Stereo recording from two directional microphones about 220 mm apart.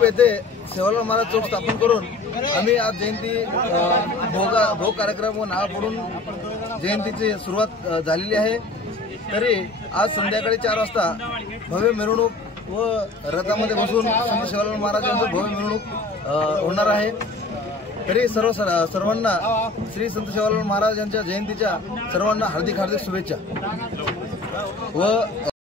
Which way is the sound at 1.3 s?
25° left (ahead or behind).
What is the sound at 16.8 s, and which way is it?
A man's voice, 5° left (ahead or behind).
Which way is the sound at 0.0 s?
5° left (ahead or behind).